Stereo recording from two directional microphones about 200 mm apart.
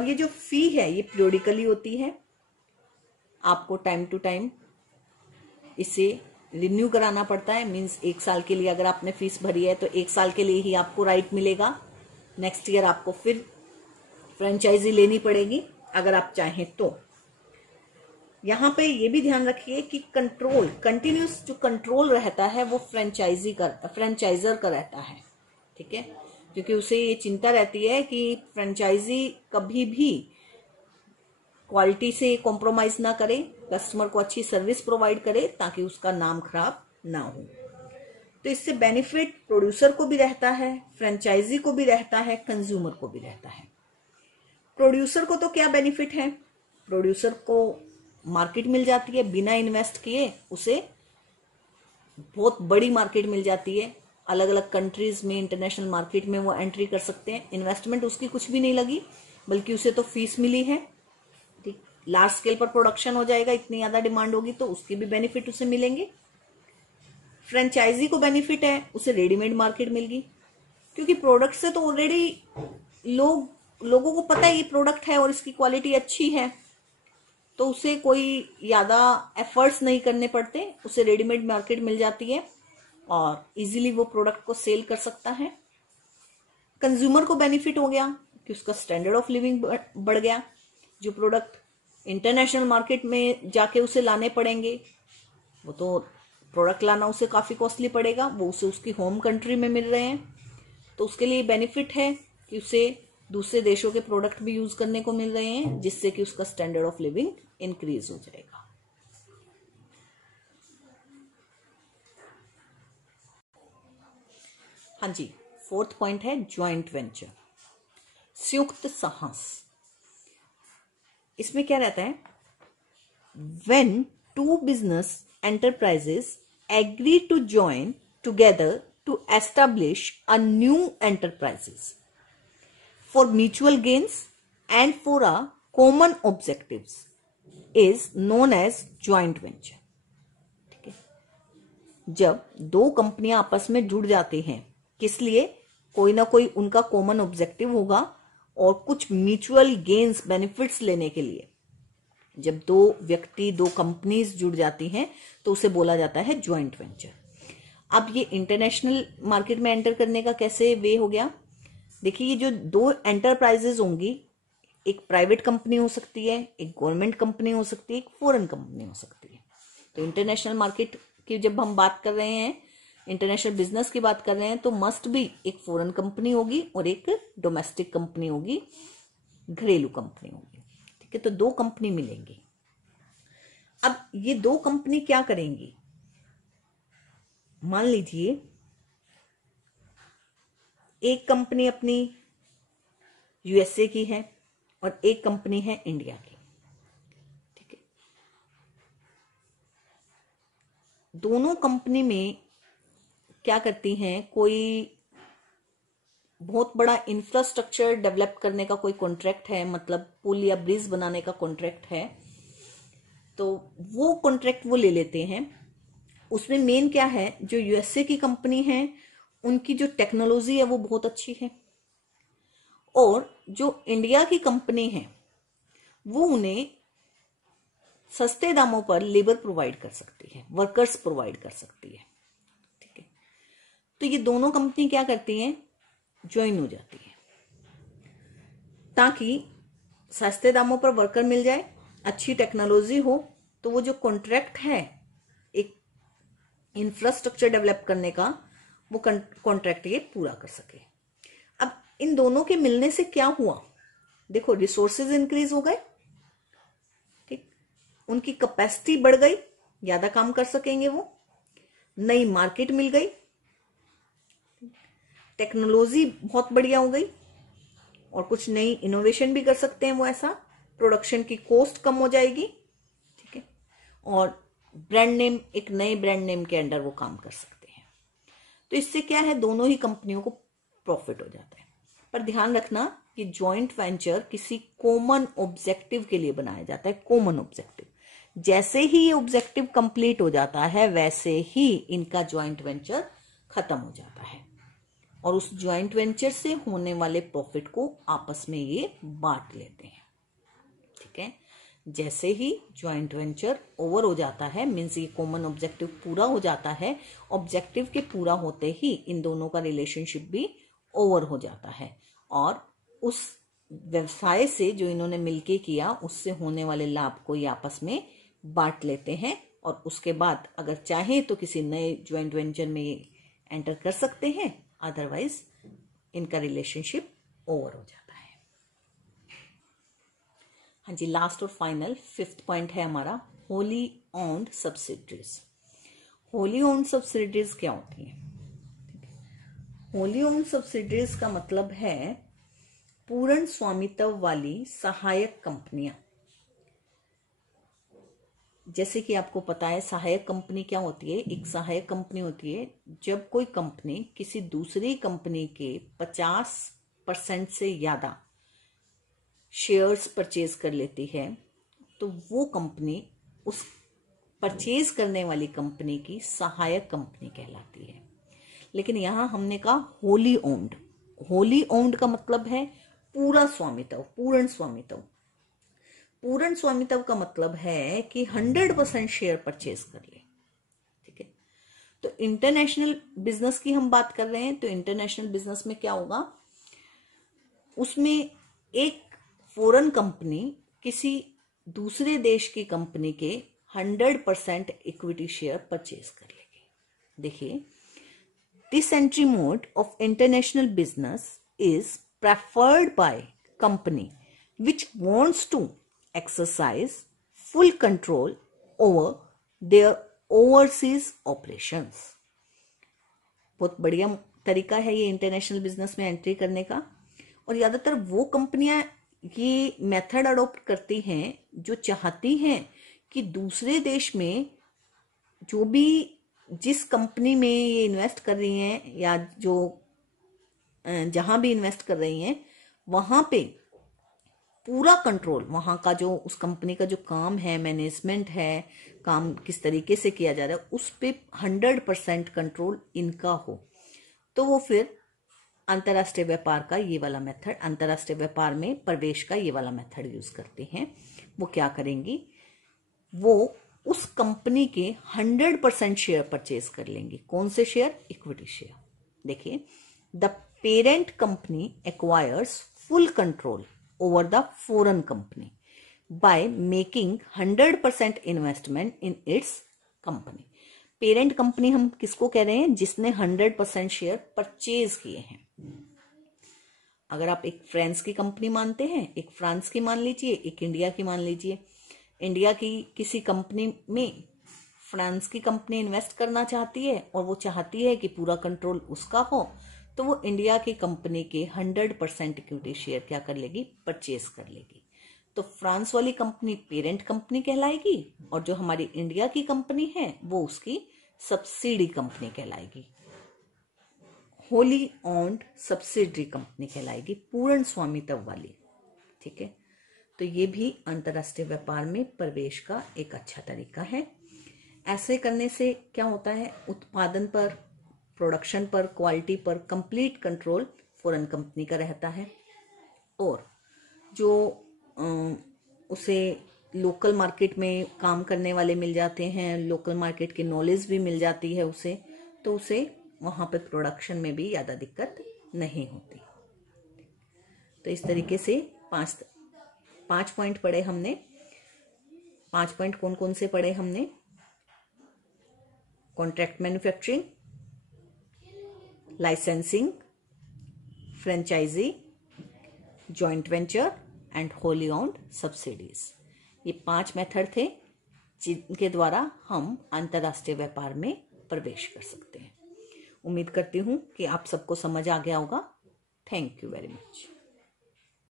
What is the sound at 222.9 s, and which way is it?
Speech, 30° left (ahead or behind).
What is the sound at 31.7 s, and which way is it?
A woman's voice, 30° left (ahead or behind).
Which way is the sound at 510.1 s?
45° left (ahead or behind).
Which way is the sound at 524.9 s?
45° left (ahead or behind).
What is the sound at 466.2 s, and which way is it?
Speech, 35° left (ahead or behind).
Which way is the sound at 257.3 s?
40° left (ahead or behind).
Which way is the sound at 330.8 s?
25° left (ahead or behind).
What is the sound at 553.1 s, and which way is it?
A woman's voice, 45° left (ahead or behind).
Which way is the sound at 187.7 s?
35° left (ahead or behind).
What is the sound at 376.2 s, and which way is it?
Speech, 45° left (ahead or behind).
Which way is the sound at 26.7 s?
30° left (ahead or behind).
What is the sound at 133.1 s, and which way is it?
A woman's voice, 35° left (ahead or behind).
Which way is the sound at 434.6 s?
40° left (ahead or behind).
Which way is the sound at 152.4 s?
40° left (ahead or behind).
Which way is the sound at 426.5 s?
40° left (ahead or behind).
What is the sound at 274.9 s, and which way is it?
Speech, 30° left (ahead or behind).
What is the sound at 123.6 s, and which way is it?
A woman's voice, 30° left (ahead or behind).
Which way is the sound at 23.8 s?
25° left (ahead or behind).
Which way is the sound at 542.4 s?
45° left (ahead or behind).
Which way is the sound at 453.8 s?
35° left (ahead or behind).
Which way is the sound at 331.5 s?
30° left (ahead or behind).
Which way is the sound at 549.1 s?
40° left (ahead or behind).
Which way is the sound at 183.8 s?
40° left (ahead or behind).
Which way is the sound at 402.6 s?
35° left (ahead or behind).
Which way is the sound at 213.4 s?
30° left (ahead or behind).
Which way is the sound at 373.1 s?
45° left (ahead or behind).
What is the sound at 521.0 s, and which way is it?
Speech, 45° left (ahead or behind).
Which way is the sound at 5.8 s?
30° left (ahead or behind).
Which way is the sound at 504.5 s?
45° left (ahead or behind).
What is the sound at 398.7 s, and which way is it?
Speech, 35° left (ahead or behind).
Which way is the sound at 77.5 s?
30° left (ahead or behind).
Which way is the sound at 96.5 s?
30° left (ahead or behind).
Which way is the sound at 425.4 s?
40° left (ahead or behind).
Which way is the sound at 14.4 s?
35° left (ahead or behind).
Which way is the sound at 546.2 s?
45° left (ahead or behind).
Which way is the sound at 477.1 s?
35° left (ahead or behind).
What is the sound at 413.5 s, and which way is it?
Speech, 40° left (ahead or behind).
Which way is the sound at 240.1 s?
40° left (ahead or behind).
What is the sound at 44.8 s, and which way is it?
A woman's voice, 45° left (ahead or behind).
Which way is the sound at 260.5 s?
40° left (ahead or behind).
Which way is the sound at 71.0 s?
35° left (ahead or behind).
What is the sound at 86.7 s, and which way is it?
Speech, 40° left (ahead or behind).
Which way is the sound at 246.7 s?
40° left (ahead or behind).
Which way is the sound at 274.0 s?
40° left (ahead or behind).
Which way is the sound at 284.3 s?
30° left (ahead or behind).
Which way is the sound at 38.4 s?
45° left (ahead or behind).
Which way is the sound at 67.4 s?
40° left (ahead or behind).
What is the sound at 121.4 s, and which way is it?
A woman's voice, 35° left (ahead or behind).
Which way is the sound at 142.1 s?
30° left (ahead or behind).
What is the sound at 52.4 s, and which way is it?
Speech, 30° left (ahead or behind).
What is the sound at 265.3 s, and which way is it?
Speech, 45° left (ahead or behind).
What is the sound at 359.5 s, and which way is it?
A woman's voice, 35° left (ahead or behind).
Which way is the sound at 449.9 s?
40° left (ahead or behind).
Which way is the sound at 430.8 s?
40° left (ahead or behind).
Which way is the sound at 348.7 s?
40° left (ahead or behind).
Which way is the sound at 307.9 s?
35° left (ahead or behind).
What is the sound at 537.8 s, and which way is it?
Speech, 45° left (ahead or behind).